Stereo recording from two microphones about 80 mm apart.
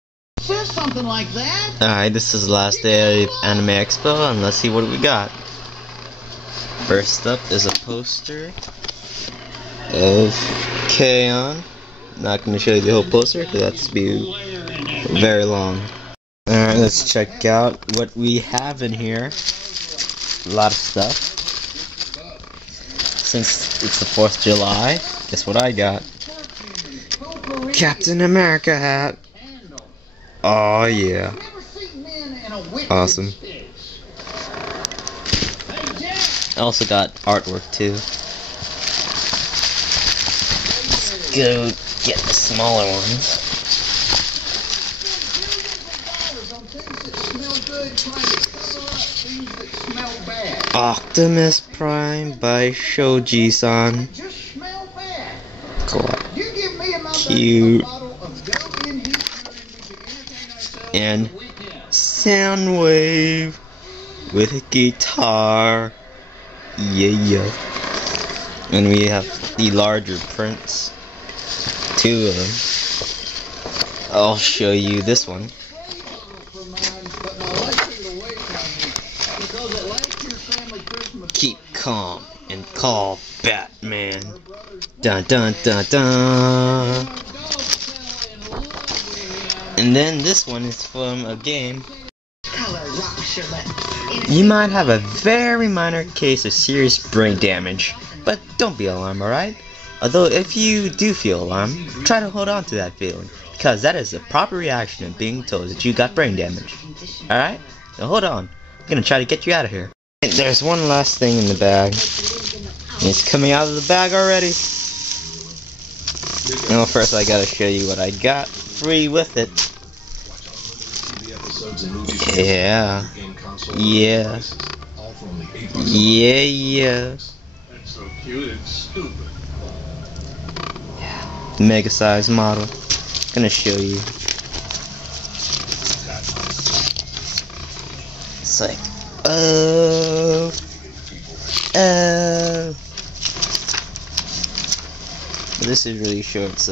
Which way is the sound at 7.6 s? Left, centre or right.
Left.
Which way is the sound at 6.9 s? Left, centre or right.
Centre.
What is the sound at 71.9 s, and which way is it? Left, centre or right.
Speech, centre.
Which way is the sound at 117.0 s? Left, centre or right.
Centre.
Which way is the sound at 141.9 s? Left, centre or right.
Right.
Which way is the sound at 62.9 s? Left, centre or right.
Centre.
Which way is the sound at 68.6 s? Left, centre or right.
Centre.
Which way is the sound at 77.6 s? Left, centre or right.
Left.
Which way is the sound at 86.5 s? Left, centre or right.
Right.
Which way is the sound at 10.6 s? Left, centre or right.
Centre.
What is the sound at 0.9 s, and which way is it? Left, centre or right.
Speech, centre.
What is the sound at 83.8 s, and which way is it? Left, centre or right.
Speech, right.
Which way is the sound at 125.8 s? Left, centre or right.
Centre.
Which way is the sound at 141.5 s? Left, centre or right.
Centre.